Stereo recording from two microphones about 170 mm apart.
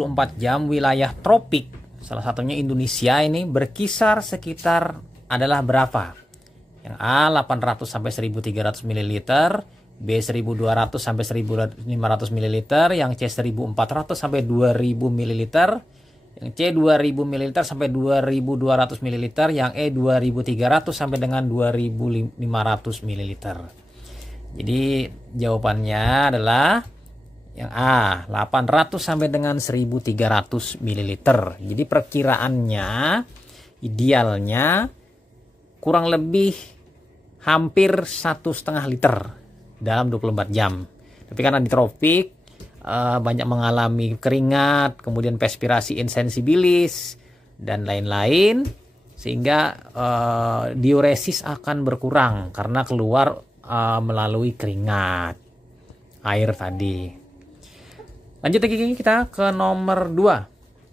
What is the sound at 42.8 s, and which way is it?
Speech, 10° right (ahead or behind).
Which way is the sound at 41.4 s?
5° left (ahead or behind).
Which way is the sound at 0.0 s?
Centre (ahead or behind).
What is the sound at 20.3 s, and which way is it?
Speech, centre (ahead or behind).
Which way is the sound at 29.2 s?
15° left (ahead or behind).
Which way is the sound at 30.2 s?
5° left (ahead or behind).